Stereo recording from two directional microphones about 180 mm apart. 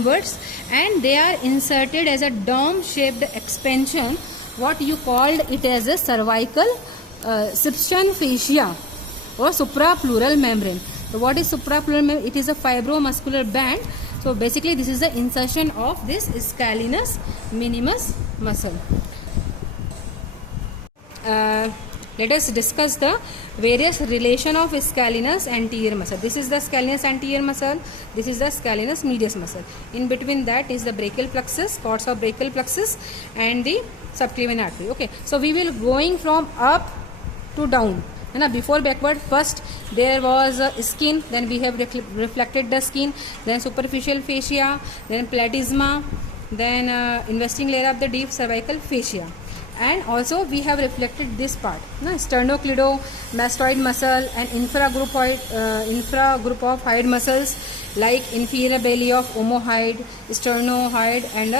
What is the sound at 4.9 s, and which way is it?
A woman's voice, 35° left (ahead or behind).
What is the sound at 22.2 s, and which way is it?
A woman's voice, 30° left (ahead or behind).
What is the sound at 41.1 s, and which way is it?
A woman's voice, 25° left (ahead or behind).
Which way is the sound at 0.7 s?
50° left (ahead or behind).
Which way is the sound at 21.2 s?
40° left (ahead or behind).